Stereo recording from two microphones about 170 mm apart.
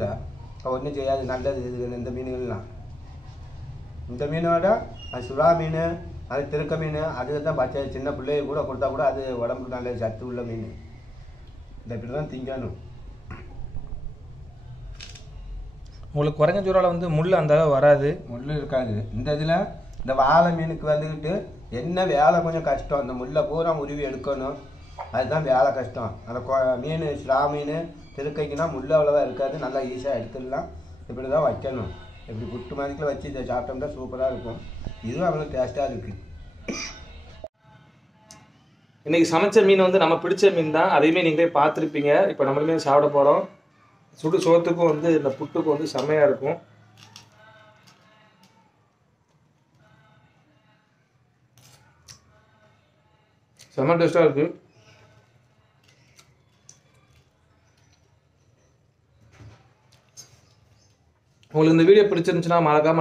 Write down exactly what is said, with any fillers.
ஒன்றும் செய்யாது, நல்லது இது. இந்த மீன்கள்லாம் இந்த மீனோட அது சுறா மீன், அது திருக்க மீன், அதுக்கு தான் பச்சை சின்ன பிள்ளைய கூட கொடுத்தா கூட அது உடம்புக்கு நல்ல சத்து உள்ள மீன். இந்த இப்படி தான் திங்கணும். உங்களுக்கு குரங்கஞ்சூறாவில் வந்து முள் அந்த அளவு வராது, முள் இருக்காது. இந்த இதில் இந்த வாழை மீனுக்கு வந்துக்கிட்டு என்ன வேலை கொஞ்சம் கஷ்டம், இந்த முள்ளை பூரா உருவி எடுக்கணும், அதுதான் வேலை கஷ்டம். அந்த மீன் ஸ்ரா மீன் திருக்கைக்குன்னா முள் அவ்வளோவா இருக்காது, நல்லா ஈஸியாக எடுத்துடலாம். இப்படி தான் வைக்கணும். இப்படி புட்டு மாதிரிக்கில் வச்சு இதை சாப்பிட்டோம்னா சூப்பராக இருக்கும். இதுவும் அவ்வளோ டேஸ்ட்டாக இருக்குது. இன்றைக்கி சமைச்ச மீன் வந்து நம்ம பிடிச்ச மீன் தான், அதையுமே நீங்களே பார்த்துருப்பீங்க. இப்போ நம்மளுமே சாப்பிட போகிறோம். சுடு சோத்துக்கும் வந்து இந்த புட்டுக்கும் வந்து செம்மையாக இருக்கும். செம்ம டேஸ்ட்டாக இருக்குது. உங்களுக்கு இந்த வீடியோ பிடிச்சிருந்துச்சுன்னா மறக்காம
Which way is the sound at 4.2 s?
15° left (ahead or behind).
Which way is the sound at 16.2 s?
Centre (ahead or behind).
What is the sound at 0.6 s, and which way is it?
Speech, 20° left (ahead or behind).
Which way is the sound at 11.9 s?
20° left (ahead or behind).